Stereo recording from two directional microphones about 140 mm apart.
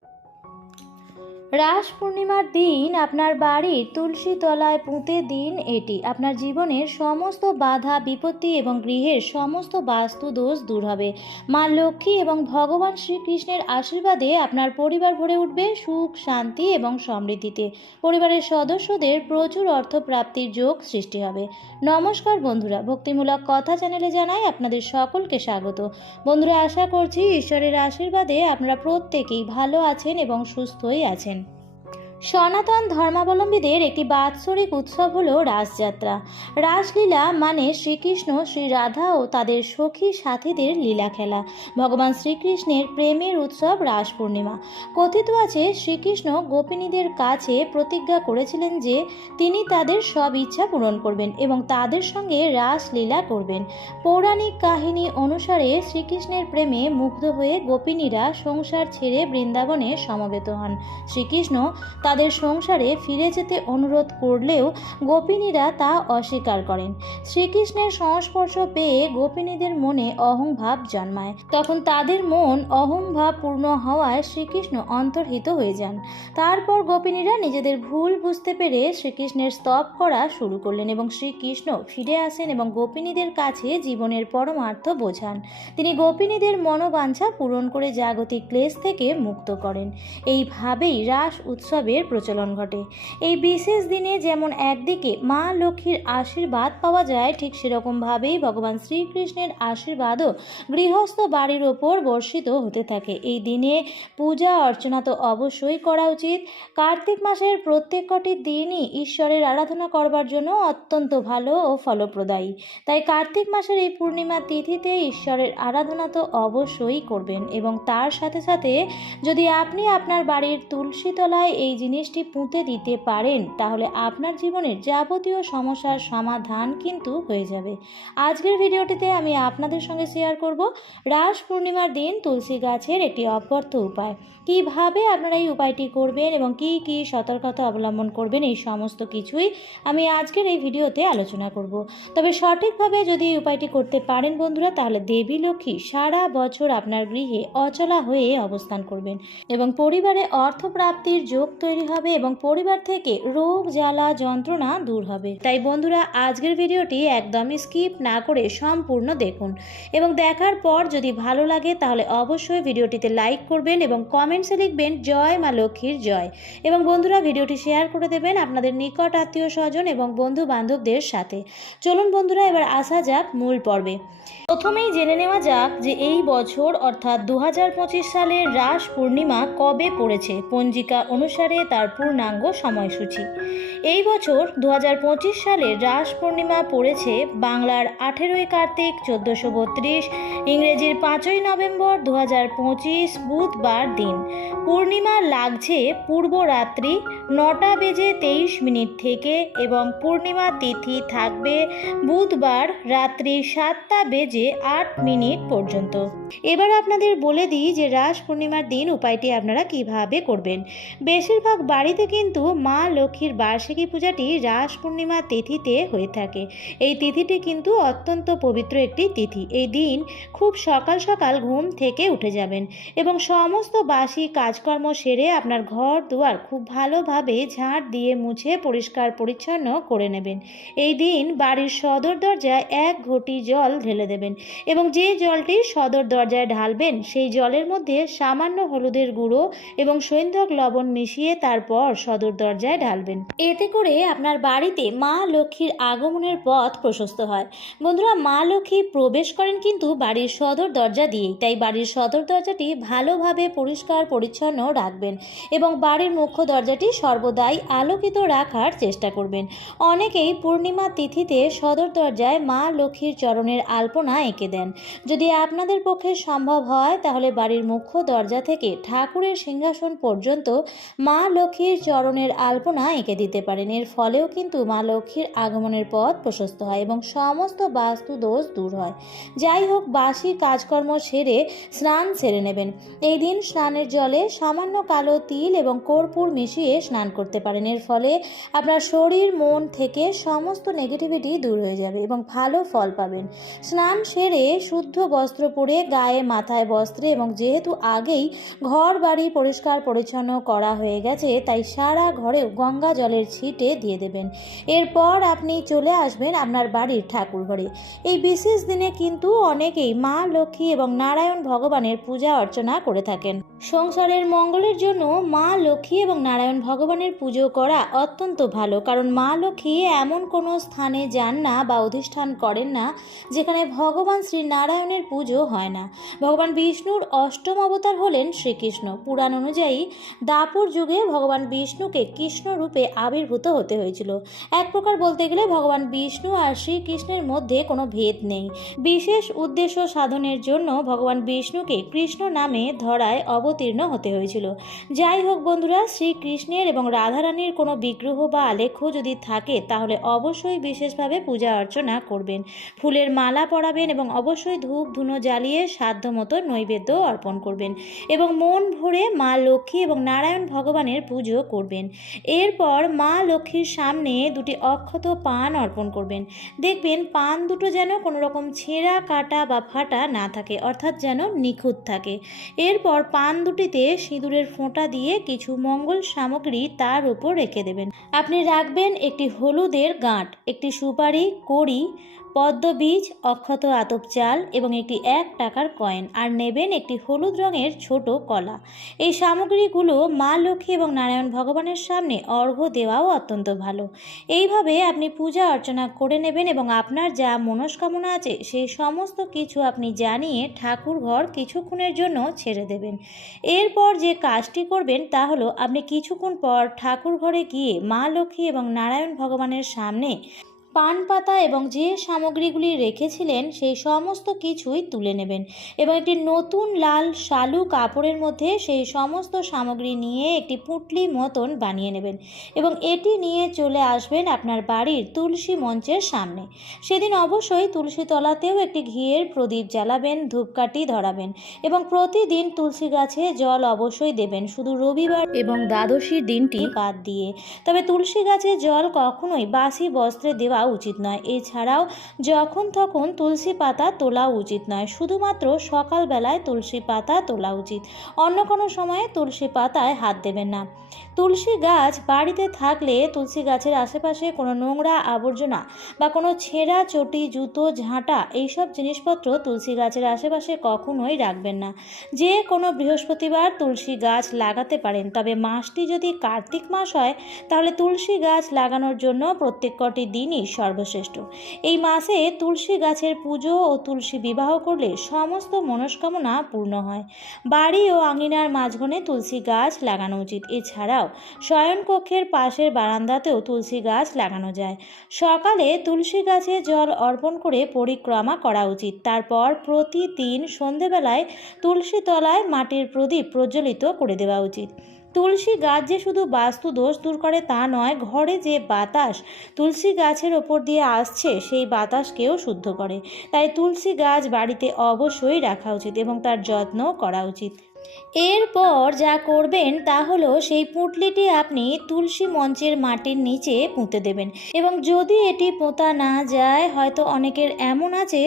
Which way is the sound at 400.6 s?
65° left (ahead or behind).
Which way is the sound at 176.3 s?
25° left (ahead or behind).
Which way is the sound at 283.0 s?
30° left (ahead or behind).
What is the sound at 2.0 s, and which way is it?
Speech, 20° left (ahead or behind).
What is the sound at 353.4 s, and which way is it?
A woman's voice, 55° left (ahead or behind).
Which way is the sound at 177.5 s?
15° right (ahead or behind).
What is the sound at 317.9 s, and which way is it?
A woman's voice, 35° left (ahead or behind).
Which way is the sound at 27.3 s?
70° left (ahead or behind).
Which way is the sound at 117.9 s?
30° left (ahead or behind).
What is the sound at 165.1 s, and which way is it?
A woman's voice, 55° left (ahead or behind).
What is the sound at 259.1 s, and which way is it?
A woman's voice, 45° left (ahead or behind).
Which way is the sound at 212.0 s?
60° left (ahead or behind).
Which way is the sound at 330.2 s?
30° left (ahead or behind).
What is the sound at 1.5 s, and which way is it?
Speech, 35° left (ahead or behind).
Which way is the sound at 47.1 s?
30° left (ahead or behind).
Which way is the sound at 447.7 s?
40° left (ahead or behind).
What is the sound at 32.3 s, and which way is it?
Speech, 35° left (ahead or behind).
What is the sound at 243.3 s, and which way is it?
A woman's voice, 85° left.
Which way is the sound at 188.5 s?
20° left (ahead or behind).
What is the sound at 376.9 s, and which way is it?
A woman's voice, 50° left (ahead or behind).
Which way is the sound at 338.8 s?
55° left (ahead or behind).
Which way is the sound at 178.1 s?
20° left (ahead or behind).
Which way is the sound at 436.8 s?
40° left (ahead or behind).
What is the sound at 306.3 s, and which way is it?
A woman's voice, 25° left (ahead or behind).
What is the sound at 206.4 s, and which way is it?
A woman's voice, 65° left (ahead or behind).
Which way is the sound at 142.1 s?
35° left (ahead or behind).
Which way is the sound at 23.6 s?
30° left (ahead or behind).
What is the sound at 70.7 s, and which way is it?
A woman's voice, 30° left (ahead or behind).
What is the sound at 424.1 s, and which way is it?
A woman's voice, 45° left (ahead or behind).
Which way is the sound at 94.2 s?
20° left (ahead or behind).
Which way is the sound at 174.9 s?
15° right (ahead or behind).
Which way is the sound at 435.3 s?
10° left (ahead or behind).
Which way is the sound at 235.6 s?
55° left (ahead or behind).